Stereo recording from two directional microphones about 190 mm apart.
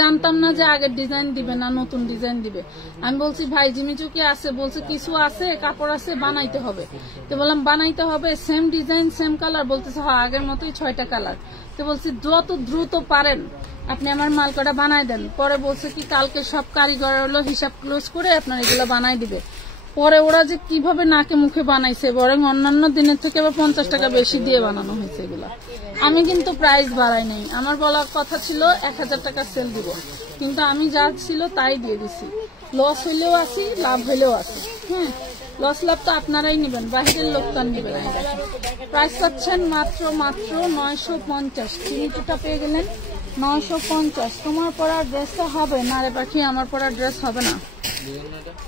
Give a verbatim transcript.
জানতাম না যে আগের ডিজাইন দিবে না নতুন ডিজাইন দিবে। আমি বলছি ভাই জিমিচুকি আছে, বলছে কিছু আছে কাপড় আছে বানাইতে হবে। তো বললাম বানাইতে হবে সেম ডিজাইন সেম কালার, বলতেছে হ্যাঁ আগের মতোই ছয়টা কালার। তো বলছি যত দ্রুত পারেন আপনি আমার মাল কটা বানাই দেন। পরে বলছে কি কালকে সব কারিগর হলো হিসাব ক্লোজ করে আপনার এগুলো বানাই দিবে। পরে ওরা যে কিভাবে নাকে মুখে বানাইছে, বরং অন্যান্য দিনের থেকে আবার পঞ্চাশ টাকা বেশি দিয়ে বানানো হয়েছে এগুলা। আমি কিন্তু প্রাইস বাড়াই নাই, আমার বলার কথা ছিল এক হাজার টাকা সেল দিব, কিন্তু আমি যা ছিল তাই দিয়ে দিছি। লস হইলেও আসি লাভ হইলেও আসি। হ্যাঁ লস লাভ তো আপনারাই নিবেন, বাহিরের লোক তো নিবেন। প্রাইস পাচ্ছেন মাত্র মাত্র নয়শো পঞ্চাশ। চিনিটা পেয়ে গেলেন নয়শো পঞ্চাশ। তোমার পরার ড্রেসটা হবে না রে পাখি, আমার পরার ড্রেস হবে না।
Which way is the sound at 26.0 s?
20° left (ahead or behind).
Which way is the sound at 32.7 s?
20° left (ahead or behind).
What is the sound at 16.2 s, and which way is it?
A woman's voice, 20° left (ahead or behind).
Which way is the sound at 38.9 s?
20° left (ahead or behind).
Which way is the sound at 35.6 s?
20° left (ahead or behind).